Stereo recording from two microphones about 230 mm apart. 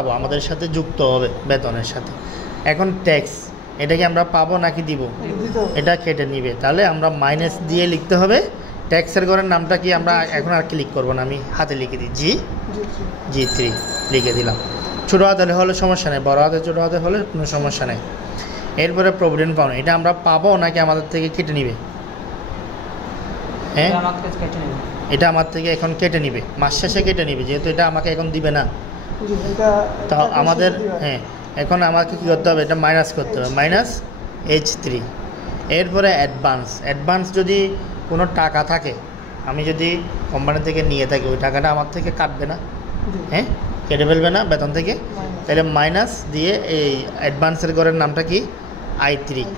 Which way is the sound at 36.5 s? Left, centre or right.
Right.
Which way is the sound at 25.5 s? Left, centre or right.
Right.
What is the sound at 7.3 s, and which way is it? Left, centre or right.
Speech, right.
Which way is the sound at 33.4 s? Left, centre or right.
Right.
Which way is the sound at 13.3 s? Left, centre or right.
Right.